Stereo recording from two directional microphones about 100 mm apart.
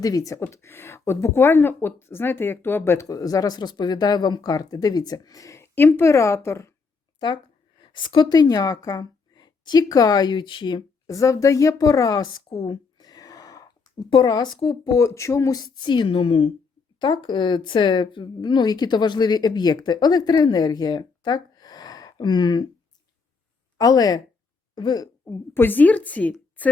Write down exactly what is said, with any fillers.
Дивіться, от, от буквально, от, знаєте, як ту абетку, зараз розповідаю вам карти. Дивіться, імператор, так, скотиняка, тікаючи, завдає поразку, поразку по чомусь цінному, так, це, ну, які-то важливі об'єкти, електроенергія, так, але в, по зірці це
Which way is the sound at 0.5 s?
25° left (ahead or behind).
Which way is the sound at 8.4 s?
40° left (ahead or behind).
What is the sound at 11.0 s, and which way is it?
A woman's voice, 35° left (ahead or behind).